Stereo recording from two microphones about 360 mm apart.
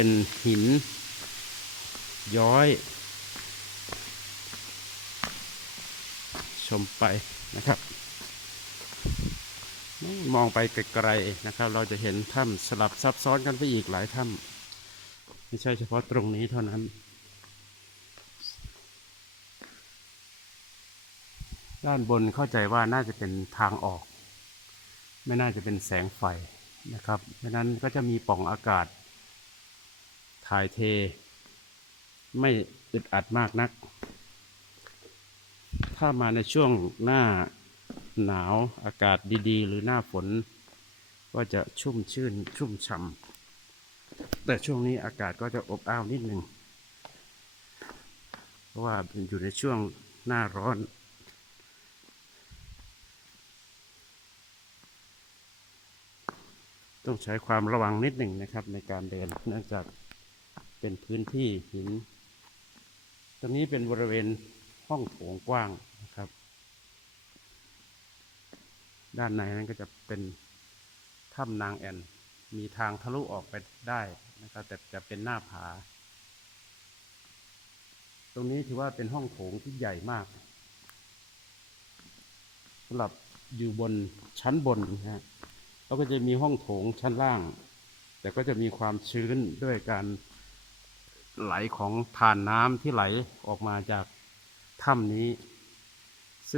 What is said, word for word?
เป็นหินย้อยชมไปนะครับมองไปไกลๆนะครับเราจะเห็นถ้ำสลับซับซ้อนกันไปอีกหลายถ้ำไม่ใช่เฉพาะตรงนี้เท่านั้นด้านบนเข้าใจว่าน่าจะเป็นทางออกไม่น่าจะเป็นแสงไฟนะครับเพราะนั้นก็จะมีปล่องอากาศถ่ายเทไม่อึดอัดมากนักถ้ามาในช่วงหน้าหนาวอากาศดีๆหรือหน้าฝนก็จะชุ่มชื่นชุ่มฉ่ำแต่ช่วงนี้อากาศก็จะอบอ้าวนิดหนึ่งเพราะว่าอยู่ในช่วงหน้าร้อนต้องใช้ความระวังนิดหนึ่งนะครับในการเดินเนื่องจากเป็นพื้นที่หินตรงนี้เป็นบริเวณห้องโถงกว้างนะครับด้านในนั้นก็จะเป็นถ้ำนางแอ่นมีทางทะลุออกไปได้นะครับแต่จะเป็นหน้าผาตรงนี้ถือว่าเป็นห้องโถงที่ใหญ่มากสำหรับอยู่บนชั้นบนนะฮะแล้วก็จะมีห้องโถงชั้นล่างแต่ก็จะมีความชื้นด้วยการไหลของถ่านน้ำที่ไหลออกมาจากถ้ำนี้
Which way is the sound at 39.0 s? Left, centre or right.
Centre.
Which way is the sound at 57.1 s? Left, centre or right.
Centre.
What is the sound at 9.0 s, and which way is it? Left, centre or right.
Rustling leaves, left.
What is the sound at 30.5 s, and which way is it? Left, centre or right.
Speech, centre.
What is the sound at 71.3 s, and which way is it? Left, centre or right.
Speech, centre.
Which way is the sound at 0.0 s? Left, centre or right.
Left.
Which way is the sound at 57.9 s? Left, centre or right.
Centre.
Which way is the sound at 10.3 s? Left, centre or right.
Centre.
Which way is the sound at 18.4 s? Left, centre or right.
Left.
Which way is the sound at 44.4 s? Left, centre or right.
Centre.